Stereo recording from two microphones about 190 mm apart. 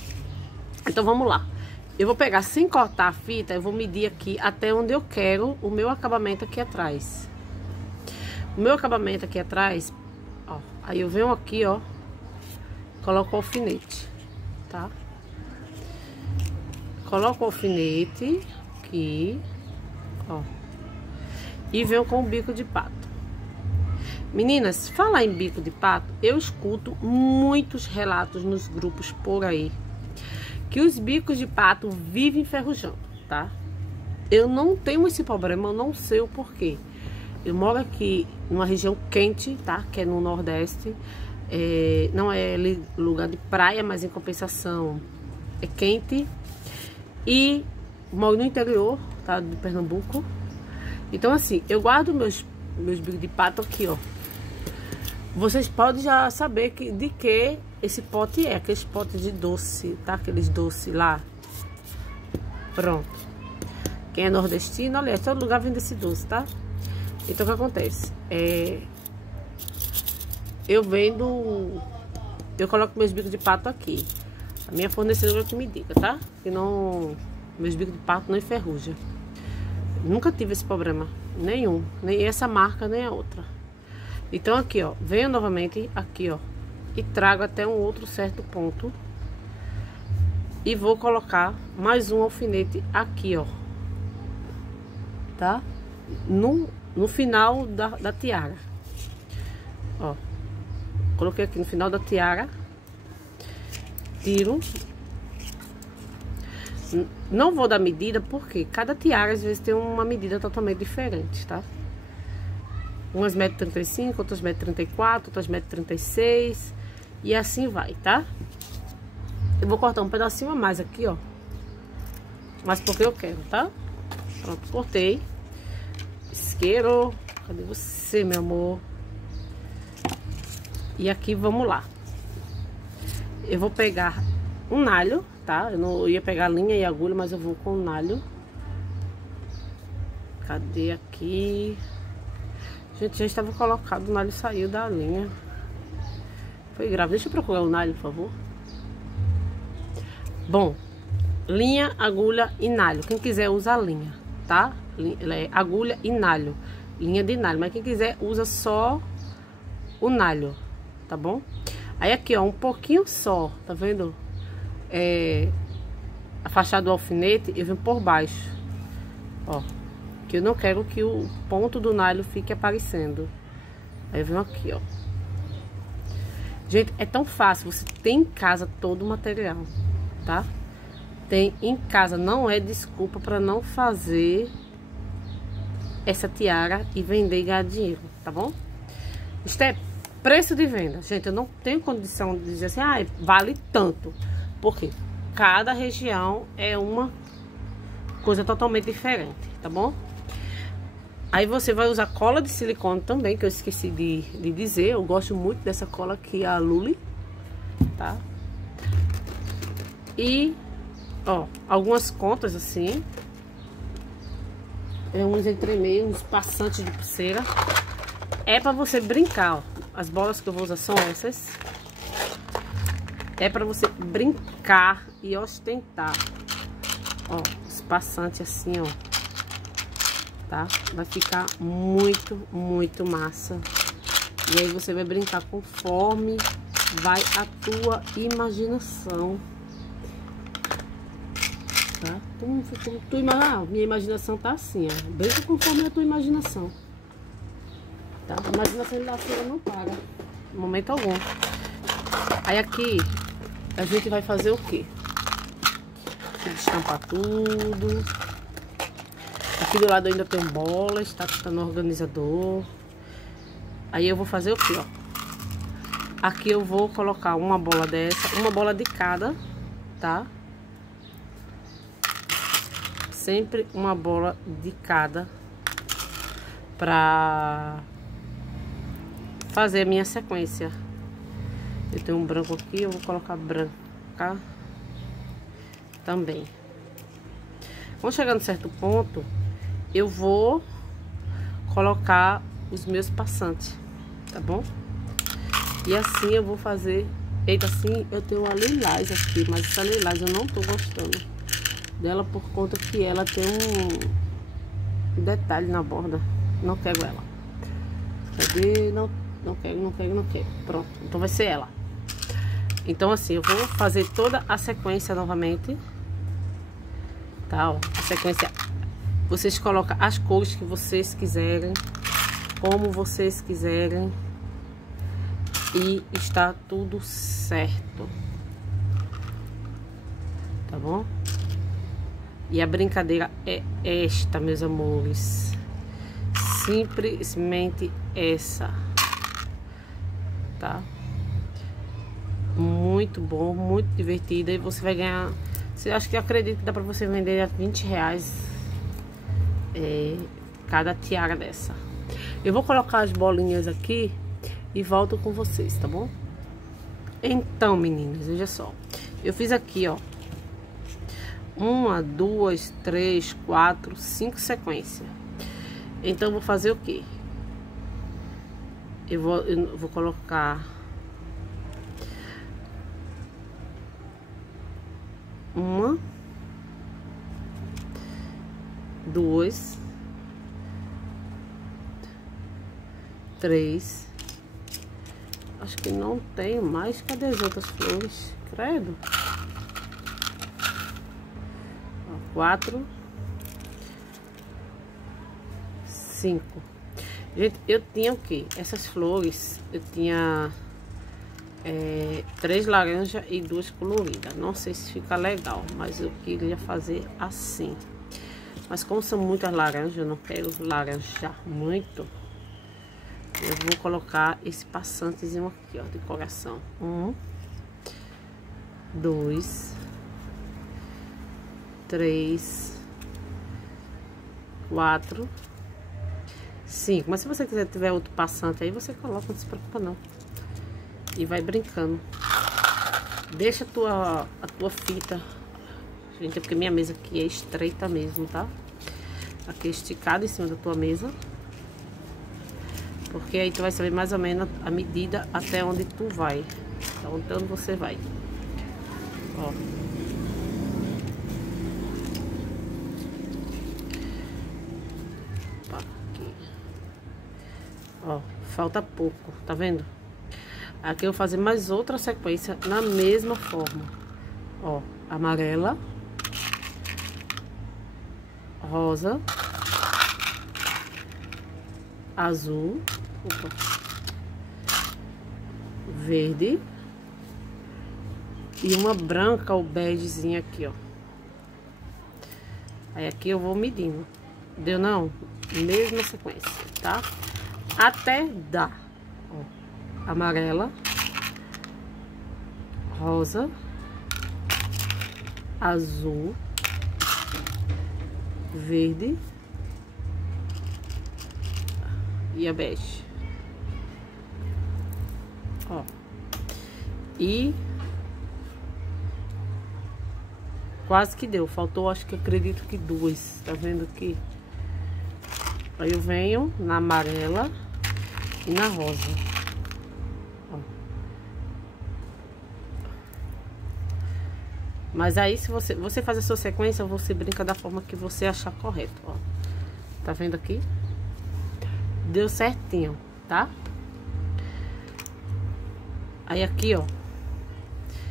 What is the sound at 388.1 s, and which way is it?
Speech, 15° left (ahead or behind).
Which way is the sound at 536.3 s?
Centre (ahead or behind).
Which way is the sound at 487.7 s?
10° left (ahead or behind).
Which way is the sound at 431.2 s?
5° left (ahead or behind).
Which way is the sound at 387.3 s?
10° right (ahead or behind).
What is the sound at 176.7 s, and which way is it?
A woman's voice, 10° left (ahead or behind).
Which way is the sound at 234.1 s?
30° left (ahead or behind).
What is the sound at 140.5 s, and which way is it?
Speech, 10° left (ahead or behind).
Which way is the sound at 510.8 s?
5° left (ahead or behind).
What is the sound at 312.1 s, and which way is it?
Typewriter, 45° left (ahead or behind).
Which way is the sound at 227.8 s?
10° left (ahead or behind).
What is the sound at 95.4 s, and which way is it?
Speech, 10° left (ahead or behind).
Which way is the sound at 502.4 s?
Centre (ahead or behind).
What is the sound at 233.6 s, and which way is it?
Camera, 30° left (ahead or behind).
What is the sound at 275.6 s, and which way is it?
Coin, 20° right (ahead or behind).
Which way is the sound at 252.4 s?
5° left (ahead or behind).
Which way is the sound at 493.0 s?
10° left (ahead or behind).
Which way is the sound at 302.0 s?
25° left (ahead or behind).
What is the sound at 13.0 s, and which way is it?
A woman's voice, 5° left (ahead or behind).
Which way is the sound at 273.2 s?
10° right (ahead or behind).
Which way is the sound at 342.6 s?
Centre (ahead or behind).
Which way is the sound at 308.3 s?
40° left (ahead or behind).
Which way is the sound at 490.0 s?
10° left (ahead or behind).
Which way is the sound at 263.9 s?
5° left (ahead or behind).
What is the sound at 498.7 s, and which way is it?
Speech, 10° left (ahead or behind).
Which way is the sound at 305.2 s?
15° left (ahead or behind).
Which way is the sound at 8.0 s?
Centre (ahead or behind).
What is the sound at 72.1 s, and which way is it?
Speech, 15° right (ahead or behind).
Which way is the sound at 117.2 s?
5° left (ahead or behind).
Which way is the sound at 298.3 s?
35° left (ahead or behind).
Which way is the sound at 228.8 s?
30° left (ahead or behind).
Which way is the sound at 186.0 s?
5° left (ahead or behind).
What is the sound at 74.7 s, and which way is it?
Speech, 5° right (ahead or behind).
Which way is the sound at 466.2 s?
10° right (ahead or behind).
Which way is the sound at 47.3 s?
10° left (ahead or behind).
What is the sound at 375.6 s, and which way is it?
Speech, 10° left (ahead or behind).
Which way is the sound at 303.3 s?
35° left (ahead or behind).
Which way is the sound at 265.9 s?
10° left (ahead or behind).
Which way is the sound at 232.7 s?
15° left (ahead or behind).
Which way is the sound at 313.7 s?
10° right (ahead or behind).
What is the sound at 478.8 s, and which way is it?
Speech, 10° left (ahead or behind).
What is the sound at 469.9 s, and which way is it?
Crushing, centre (ahead or behind).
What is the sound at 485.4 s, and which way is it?
Speech, 10° right (ahead or behind).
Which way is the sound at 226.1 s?
30° left (ahead or behind).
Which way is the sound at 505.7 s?
10° left (ahead or behind).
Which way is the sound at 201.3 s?
Centre (ahead or behind).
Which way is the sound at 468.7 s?
10° left (ahead or behind).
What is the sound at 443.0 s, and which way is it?
Speech, centre (ahead or behind).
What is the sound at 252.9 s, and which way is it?
Speech, 20° right (ahead or behind).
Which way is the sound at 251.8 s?
15° right (ahead or behind).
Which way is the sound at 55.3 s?
10° right (ahead or behind).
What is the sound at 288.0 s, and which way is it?
Speech, 5° left (ahead or behind).